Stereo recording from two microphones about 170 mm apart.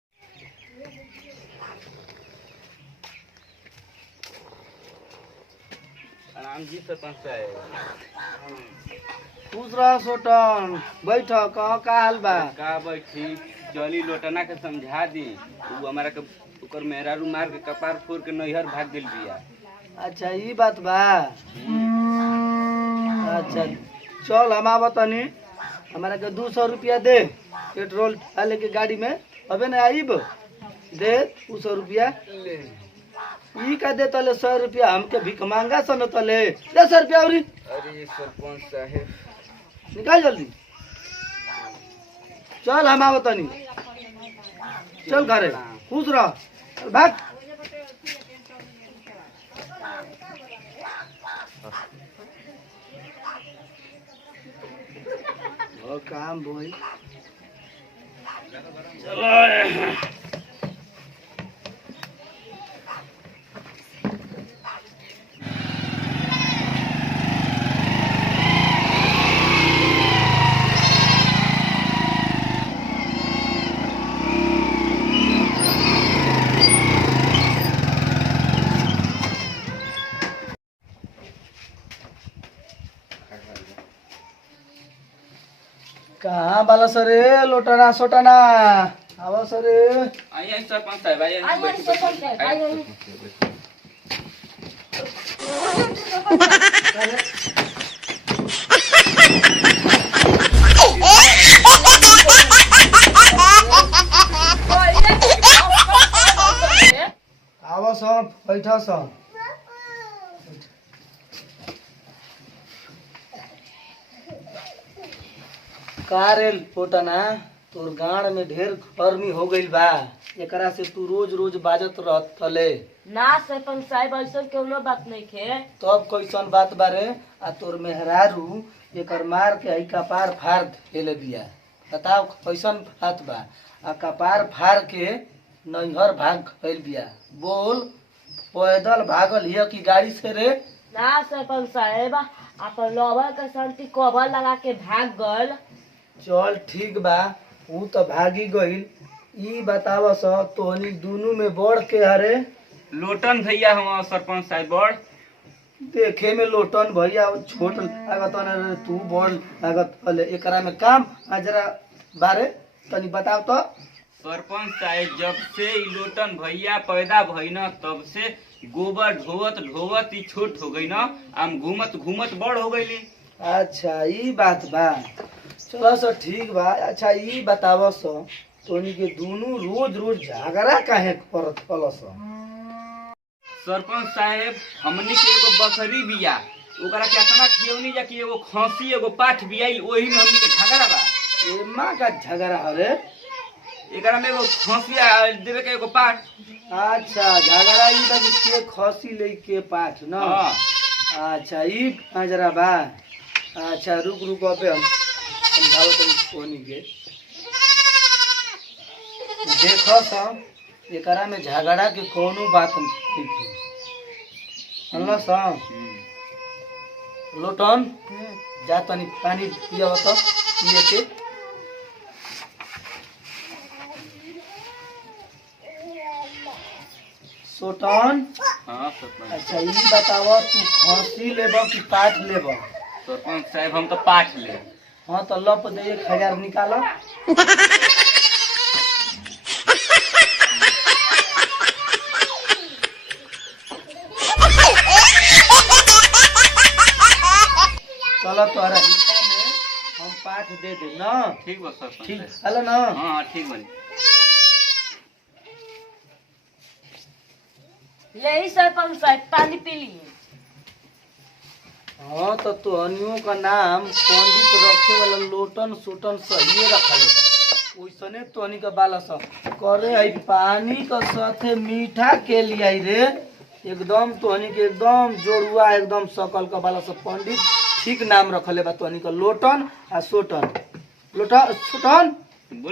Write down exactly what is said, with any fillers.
रामजी सरपंच साहब खुश रह सोटन बैठ कह का हाल बा का बैठी जली लोटना के समझा दी वो हमारा के ओकर मेहरारू मार के कपार फोड़ के नैहर भाग गेल बिया। अच्छा ई बात बा। अच्छा चल हम आवा तनी हमारा के दो सौ रुपया दे पेट्रोल डाले के गाड़ी में अबे ना आईब दे दो सौ रुपया ई का दे तले सौ रुपया हमके भिख मांगा सन तले दे सौ रुपया औरी। अरे सरपंच साहब निकाल जल्दी चल हम आवा तनी चल घरे खुश रह भाग। ओ काम बोल चलो कहाँ बाला सरे लोटना सोटना आवा सरे आइए सरपंच साहब आइए आइए सरपंच साहब आइए आवा सब बैठा सब कारेल पोटना तोर गाड़ में ढेर गर्मी हो गई बा एकरा से तू रोज रोज बाजत रहत थले ना सरपंच साहब ऐसा कोनो बात नहीं खे तब कैसन बात बारे आ तोर मेहरारू एकर मार के आई कपार फाड़ देले बिया बताओ कैसन बात बा आ कपार फाड़ के नैहर भाग गइल बिया बोल पैदल भागल हिया की गाड़ी से रे ना सरपंच साहब अपन लोभर के शांति कवर लगा के भाग गल। चल ठीक बा ऊ तो भागी गइल ई बतावा स तोहनी दोनों में बड़ के हरे लोटन भैया हम सरपंच साहब बड़ देखे में लोटन भैया छोट लागत न तू बड़ लागत अले एकरा में काम जरा बारे तनी बताओ तो। सरपंच साहब जब से ई लोटन भैया पैदा भइना तब से गोबर ढोवत ढोवत ई छोट हो गई ना हम घूमत घूमत बड़ हो गईली। अच्छा ई बात बा चलो सर ठीक बा। अच्छा ई बताव सो तोनी के दोनों रोज रोज झगड़ा काहे करत पलस। सरपंच साहब हमनी के एगो बकरी बिया ओकरा केतना खियौनी जा कि एगो खसी एगो पाठ बियाई ओही में हमनी के झगड़ा बा। एमा का झगड़ा हरे एकरा में एगो खसी देवे के एगो पाठ। अच्छा झगड़ा ई बा कि के खसी ले के पाठ न। अच्छा ई जरा बा। अच्छा रुक रुक अबे हम समझावत हनी कोनी के देखो त एकरा में झगड़ा के कोनो बात नहीं थी हल्ला सा लोटन जा तनी पानी पिया त पिए के सोटन। हां सरपंच। अच्छा ई बताओ तू फांसी लेबो कि पाठ लेबो। सरपंच साहब हम तो पाठ ले। हाँ तो लप दे एक हजार निकालो। चलो तोरा हिस्सा में हम पाठ दे दे ना। ठीक बा सर ठीक हेलो ना। हाँ ठीक बनी ले सरपंच साहब पानी पी ली। हाँ तो तोहनियों का नाम पंडित रखे वाला लोटन सोटन सही रखल बा ओइसने तोहनी का बाला सा करे आई पानी का साथे मीठा के लियाई रे एकदम तोहनी के एकदम जोड़ुआ एकदम सकल का बाला सा पंडित ठीक नाम रखले बा तोहनी का लोटन आ सोटन लोटन सोटन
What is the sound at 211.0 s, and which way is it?
A man's voice, 5° left (ahead or behind).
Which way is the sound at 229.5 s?
15° right (ahead or behind).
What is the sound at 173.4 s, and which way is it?
Speech, 15° left (ahead or behind).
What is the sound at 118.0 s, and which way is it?
Speech, 15° left (ahead or behind).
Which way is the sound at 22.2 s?
25° left (ahead or behind).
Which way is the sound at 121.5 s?
5° left (ahead or behind).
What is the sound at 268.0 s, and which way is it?
Speech, 5° left (ahead or behind).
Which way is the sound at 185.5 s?
25° right (ahead or behind).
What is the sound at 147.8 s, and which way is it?
Speech, 10° left (ahead or behind).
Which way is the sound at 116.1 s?
15° left (ahead or behind).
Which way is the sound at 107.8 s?
25° left (ahead or behind).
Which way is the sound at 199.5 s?
5° left (ahead or behind).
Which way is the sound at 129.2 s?
10° left (ahead or behind).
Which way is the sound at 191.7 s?
10° left (ahead or behind).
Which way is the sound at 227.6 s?
10° left (ahead or behind).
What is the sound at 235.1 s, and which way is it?
Speech, 5° left (ahead or behind).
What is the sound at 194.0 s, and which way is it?
Speech, 20° right (ahead or behind).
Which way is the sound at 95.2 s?
Centre (ahead or behind).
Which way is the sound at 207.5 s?
20° right (ahead or behind).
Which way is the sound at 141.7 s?
20° left (ahead or behind).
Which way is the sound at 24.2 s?
10° left (ahead or behind).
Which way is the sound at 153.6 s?
5° left (ahead or behind).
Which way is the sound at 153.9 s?
5° right (ahead or behind).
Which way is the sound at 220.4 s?
40° right (ahead or behind).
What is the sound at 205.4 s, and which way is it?
Goat, 20° right (ahead or behind).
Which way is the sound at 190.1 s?
25° right (ahead or behind).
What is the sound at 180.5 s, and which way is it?
Speech, 15° left (ahead or behind).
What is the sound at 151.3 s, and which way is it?
Speech, 15° left (ahead or behind).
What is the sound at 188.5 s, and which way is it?
A man's voice, 10° right (ahead or behind).